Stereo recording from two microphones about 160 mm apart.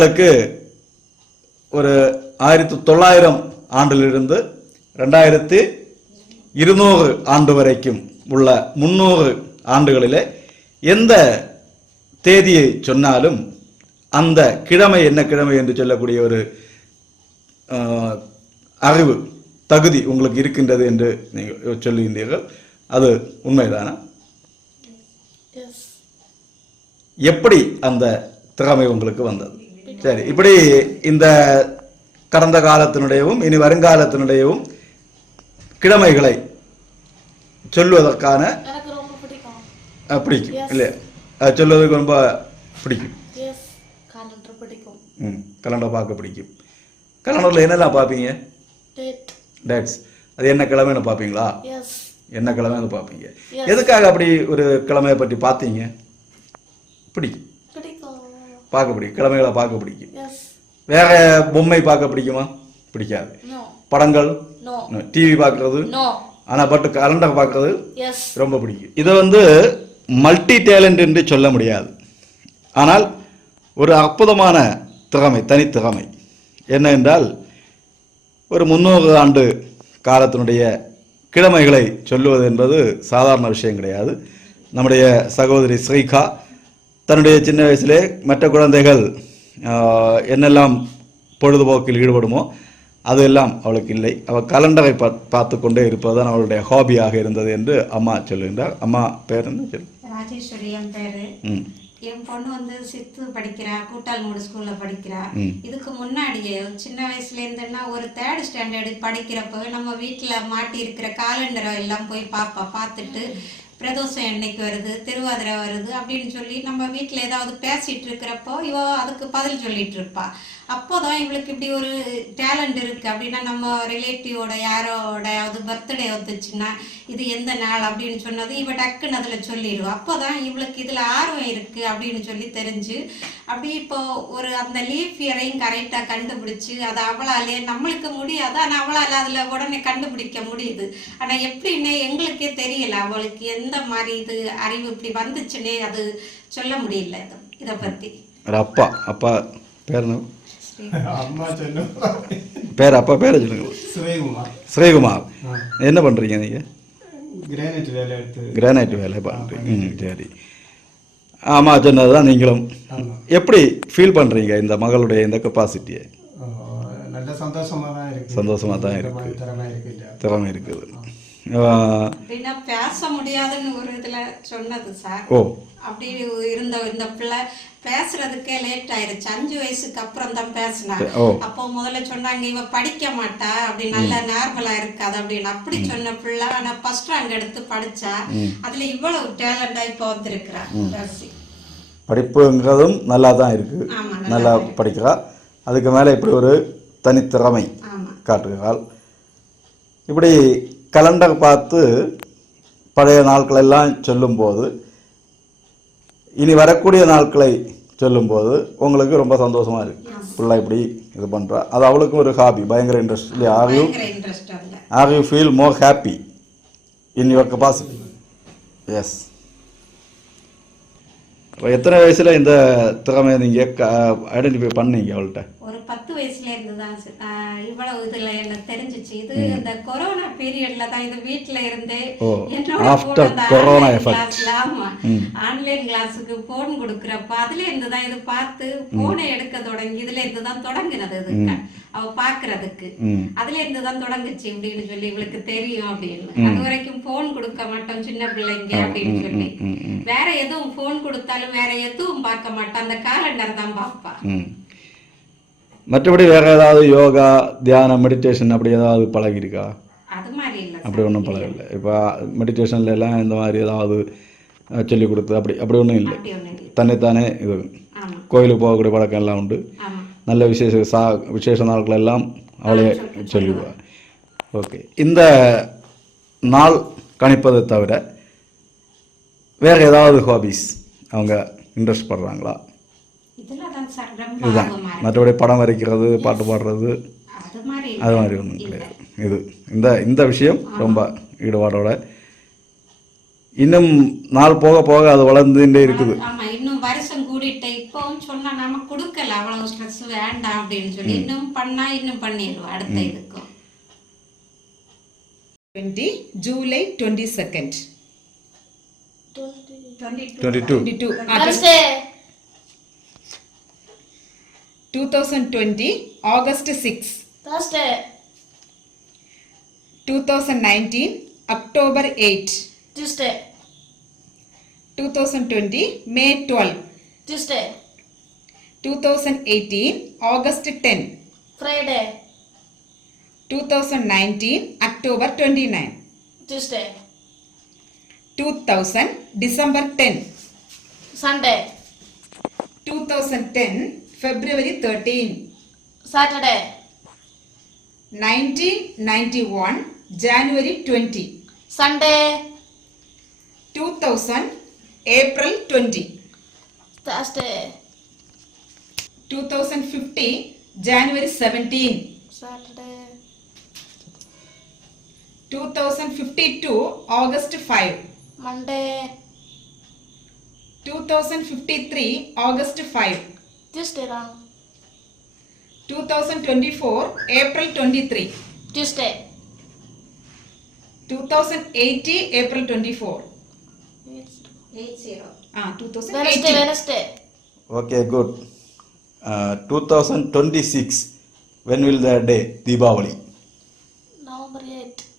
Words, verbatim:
ஒரு ஆயிரத்தி தொள்ளாயிரம் ஆண்டிலிருந்து ரெண்டாயிரத்தி இருநூறு ஆண்டு வரைக்கும் உள்ள முன்னூறு ஆண்டுகளிலே எந்த தேதியை சொன்னாலும் அந்த கிழமை என்ன கிழமை என்று சொல்லக்கூடிய ஒரு அறிவு தகுதி உங்களுக்கு இருக்கின்றது என்று நீங்கள் சொல்லுகின்றீர்கள். அது உண்மைதானா? எப்படி அந்த திறமை உங்களுக்கு வந்தது? சரி, இப்படி இந்த கடந்த காலத்தினுடையவும் இனி வருங்காலத்தினுடையவும் கிழமைகளை சொல்வதற்கான பிடிக்கும் இல்லையா? அது சொல்வதற்கு ரொம்ப பிடிக்கும். ம் கலண்டர் பார்க்க பிடிக்கும். கலண்டரில் என்னெல்லாம் பார்ப்பீங்க? டேட்ஸ். அது என்ன கிழமைன்னு பார்ப்பீங்களா? என்ன கிழமைன்னு பார்ப்பீங்க. எதுக்காக அப்படி ஒரு கிழமையை பற்றி பார்த்தீங்க? பிடிக்கும், பார்க்க பிடிக்கும். கிழமைகளை பார்க்க பிடிக்கும். வேற பொம்மை பார்க்க பிடிக்குமா? பிடிக்காது. படங்கள், டிவி பார்க்கறது, ஆனால் பட் கலண்டர் பார்க்கறது ரொம்ப பிடிக்கும். இதை வந்து மல்டி டேலண்ட் என்று சொல்ல முடியாது, ஆனால் ஒரு அற்புதமான திறமை, தனித்திறமை. என்ன என்றால் ஒரு முன்னூறு ஆண்டு காலத்தினுடைய கிழமைகளை சொல்லுவது என்பது சாதாரண விஷயம் கிடையாது. நம்முடைய சகோதரி ஸ்ரீகா தன்னுடைய சின்ன வயசிலே மற்ற குழந்தைகள் என்னெல்லாம் பொழுதுபோக்கில் ஈடுபடுமோ அதெல்லாம் அவளுக்கு இல்லை. அவள் கலண்டரை பா பார்த்து கொண்டே இருப்பது தான் அவளுடைய ஹாபியாக இருந்தது என்று அம்மா சொல்லுகின்றார். அம்மா பேர் என்ன சொல்லு? ராஜேஸ்வரி என் பேரு. ம் என் பொண்ணு வந்து சித்து படிக்கிறா, கூட்டால்மூடு ஸ்கூல்ல படிக்கிறா. இதுக்கு முன்னாடியே சின்ன வயசுல இருந்துன்னா ஒரு தேர்ட் ஸ்டாண்டர்டு படிக்கிறப்ப நம்ம வீட்டுல மாட்டி இருக்கிற காலண்டரை எல்லாம் போய் பாப்பா பார்த்துட்டு பிரதோஷம் என்னைக்கு வருது, திருவாதிரை வருது அப்படின்னு சொல்லி நம்ம வீட்டில் ஏதாவது பேசிட்டு இருக்கிறப்போ இவ அதுக்கு பதில் சொல்லிட்டு இருப்பா. அப்போதான் இவளுக்கு இப்படி ஒரு டேலண்ட் இருக்கு அப்படின்னா நம்ம ரிலேட்டிவோட யாரோடையாவது பர்த்டே வந்துச்சுன்னா இது எந்த நாள் அப்படின்னு சொன்னது இவ டக்குன்னு அதில் சொல்லிடுவா. அப்போதான் இவளுக்கு இதில் ஆர்வம் இருக்கு அப்படின்னு சொல்லி தெரிஞ்சு அப்படி இப்போ ஒரு அந்த லீஃப் இயரையும் கரெக்டாக கண்டுபிடிச்சு அது அவளாலே நம்மளுக்கு முடியாது, ஆனால் அவளால் அதில் உடனே கண்டுபிடிக்க முடியுது. ஆனால் எப்படின்னே எங்களுக்கே தெரியல அவளுக்கு எந்த மாதிரி இது அறிவு இப்படி வந்துச்சுன்னே அது சொல்ல முடியல. இதை பற்றி அப்பா அப்பா பேர் பேர் அப்பா பேரை சொல்லுங்க. ஸ்ரீகுமார். ஸ்ரீகுமார், என்ன பண்றீங்க நீங்க? கிரானைட் வேலை எடுத்து கிரானைட் வேலை பண்றீங்க. ம் சரி. ஆமா சொன்னதுதான் நீங்களும். எப்படி ஃபீல் பண்றீங்க இந்த மகளுடைய இந்த கெப்பாசிட்டியை? நல்ல சந்தோஷமா தான் இருக்கு. சந்தோஷமா தான் இருக்கு. திறமை இருக்குது. அப்படின்னா பேச முடியாதுன்னு ஒரு இதுல சொன்னது சார். ஓ அப்படி இருந்த இந்த பிள்ளை பேசுறதுக்கே லேட் ஆயிருச்சு. அஞ்சு வயசுக்கு அப்புறம் தான் பேசினாங்க. அப்போ முதல்ல சொன்னாங்க இவ படிக்க மாட்டா, அப்படி நல்லா நார்மலா இருக்காது அப்படின்னு. அப்படி சொன்ன பிள்ளை ஆனா ஃபர்ஸ்ட் ரேங்க் எடுத்து படிச்சா. அதுல இவ்வளவு டேலண்டா இப்போ வந்திருக்கிறா. படிப்புங்கிறதும் நல்லா தான் இருக்கு, நல்லா படிக்கிறா. அதுக்கு மேல இப்படி ஒரு தனித்திறமை காட்டுகிறாள். இப்படி கலண்டர் பார்த்து பழைய நாட்களெல்லாம் சொல்லும்போது இனி வரக்கூடிய நாட்களை சொல்லும்போது உங்களுக்கு ரொம்ப சந்தோஷமாக இருக்குது. பிள்ளை இப்படி இது பண்ணுறா, அது அவளுக்கும் ஒரு ஹாபி, பயங்கர இன்ட்ரெஸ்ட் இல்லையா? Are you are you feel more happy in your capacity? S. இப்போ எத்தனை வயசில் இந்த திறமையை நீங்கள் ஐடென்டிஃபை பண்ணீங்க அவள்கிட்ட? ஒரு பத்து வயசுல இருந்து தான் இவ்வளவு இதில் எனக்கு தெரிஞ்சிச்சு. இது இந்த கொரோனா பீரியட்ல தான் இது வீட்டில் இருந்து ஆன்லைன் கிளாஸுக்கு போன் கொடுக்குறப்ப அதுல இருந்து தான் இது பார்த்து போனை எடுக்க தொடங்கி இதுல இருந்து தான் தொடங்கினது. இது அவ பாக்குறதுக்கு அதுல இருந்து தான் தொடங்குச்சு அப்படின்னு சொல்லி இவளுக்கு தெரியும் அப்படின்னு. அது வரைக்கும் போன் கொடுக்க மாட்டோம் சின்ன பிள்ளைங்க அப்படின்னு சொல்லி. வேற எதுவும் போன் கொடுத்தாலும் வேற எதுவும் பார்க்க மாட்டோம், அந்த காலண்டர் தான் பார்ப்பா. மற்றபடி வேற ஏதாவது யோகா, தியானம், மெடிடேஷன் அப்படி ஏதாவது பழகிருக்கா? அது மாதிரி இல்லை, அப்படி ஒன்றும் பழகல. இப்போ மெடிடேஷன்ல எல்லாம் இந்த மாதிரி ஏதாவது சொல்லி கொடுத்து அப்படி அப்படி ஒன்றும் இல்லை. தன்னைத்தானே இது கோயிலுக்கு போகக்கூடிய பழக்கம் எல்லாம் உண்டு. நல்ல விசேஷ சா விசேஷ நாட்கள் எல்லாம் அவளே சொல்லிடுவாள். ஓகே. இந்த நாள் கணிப்பதை தவிர வேறு ஏதாவது ஹாபிஸ் அவங்க இன்ட்ரெஸ்ட் படுறாங்களா? இதுதான். மற்றபடி படம் வரைக்கிறது, பாட்டு பாடுறது அது மாதிரி ஒன்றும் கிடையாது. இது இந்த இந்த விஷயம் ரொம்ப ஈடுபாடோட இன்னும் நாள் போக போக அது வளர்ந்துட்டே இருக்குது. இன்னும் வருஷம் கூடிட்டு இப்பவும் சொன்னா நாம கொடுக்கல, அவ்வளவு ஸ்ட்ரெஸ் வேண்டாம் அப்படின்னு சொல்லி இன்னும் பண்ணா இன்னும் பண்ணிடுவோம் அடுத்த இதுக்கும். July twenty second twenty twenty August sixth Thursday twenty nineteen October eighth Tuesday twenty twenty May twelfth Tuesday twenty eighteen August tenth Friday twenty nineteen October twenty-ninth Tuesday two thousand December tenth Sunday twenty ten February thirteenth Saturday nineteen ninety-one January twentieth Sunday two thousand April twentieth Thursday twenty fifty January seventeenth Saturday twenty fifty-two August fifth Monday twenty fifty-three August fifth Tuesday wrong twenty twenty-four April twenty-three Tuesday twenty eighty April twenty-four eighty ah twenty eighty Wednesday. Okay, good. uh, twenty twenty-six when will the day Deepavali? November eighth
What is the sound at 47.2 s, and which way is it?
A man's voice, 15° left (ahead or behind).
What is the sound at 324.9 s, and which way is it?
A woman's voice, 60° left (ahead or behind).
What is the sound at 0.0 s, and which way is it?
A man's voice, 10° left (ahead or behind).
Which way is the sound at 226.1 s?
25° left (ahead or behind).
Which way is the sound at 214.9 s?
5° left (ahead or behind).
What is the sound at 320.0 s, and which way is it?
A woman's voice, 60° left (ahead or behind).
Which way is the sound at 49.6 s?
10° left (ahead or behind).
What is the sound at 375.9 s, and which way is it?
A woman's voice, 65° left (ahead or behind).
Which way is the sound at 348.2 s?
85° left.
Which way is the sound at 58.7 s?
20° left (ahead or behind).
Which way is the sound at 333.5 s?
65° left (ahead or behind).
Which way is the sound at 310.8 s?
60° left (ahead or behind).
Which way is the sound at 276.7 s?
5° left (ahead or behind).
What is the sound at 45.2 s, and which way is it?
A man's voice, 15° left (ahead or behind).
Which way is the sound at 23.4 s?
10° left (ahead or behind).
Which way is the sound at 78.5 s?
10° left (ahead or behind).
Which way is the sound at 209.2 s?
15° left (ahead or behind).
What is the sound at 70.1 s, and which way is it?
A man's voice, centre (ahead or behind).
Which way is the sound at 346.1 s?
5° left (ahead or behind).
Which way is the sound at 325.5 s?
65° left (ahead or behind).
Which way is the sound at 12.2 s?
10° left (ahead or behind).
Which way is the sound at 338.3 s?
65° left (ahead or behind).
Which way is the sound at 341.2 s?
Centre (ahead or behind).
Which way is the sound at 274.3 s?
5° right (ahead or behind).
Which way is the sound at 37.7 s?
15° left (ahead or behind).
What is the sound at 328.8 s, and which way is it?
A woman's voice, 65° left (ahead or behind).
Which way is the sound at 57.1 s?
15° left (ahead or behind).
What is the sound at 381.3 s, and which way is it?
A woman's voice, 70° left (ahead or behind).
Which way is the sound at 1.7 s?
15° left (ahead or behind).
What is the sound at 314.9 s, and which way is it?
A woman's voice, 65° left (ahead or behind).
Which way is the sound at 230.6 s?
20° left (ahead or behind).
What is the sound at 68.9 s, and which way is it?
Speech, centre (ahead or behind).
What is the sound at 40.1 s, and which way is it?
A man's voice, 15° left (ahead or behind).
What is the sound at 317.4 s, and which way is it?
A woman's voice, 5° right (ahead or behind).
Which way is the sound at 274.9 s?
5° left (ahead or behind).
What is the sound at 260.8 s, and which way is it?
A man's voice, 5° right (ahead or behind).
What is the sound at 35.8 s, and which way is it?
A man's voice, 15° left (ahead or behind).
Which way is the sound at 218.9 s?
10° left (ahead or behind).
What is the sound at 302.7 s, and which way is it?
Speech, 5° left (ahead or behind).